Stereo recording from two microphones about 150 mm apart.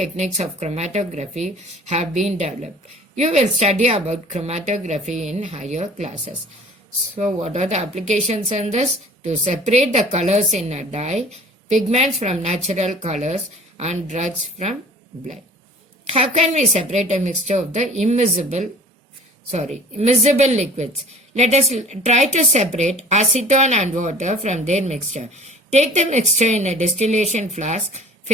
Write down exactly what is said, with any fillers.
techniques of chromatography have been developed. You will study about chromatography in higher classes. So what are the applications in this? To separate the colors in a dye, pigments from natural colors, and drugs from blood. How can we separate a mixture of the invisible, sorry, miscible liquids? Let us try to separate acetone and water from their mixture. Take the mixture in a distillation flask.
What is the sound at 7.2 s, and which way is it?
A woman's voice, 50° right (ahead or behind).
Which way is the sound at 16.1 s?
45° right (ahead or behind).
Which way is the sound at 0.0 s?
50° right (ahead or behind).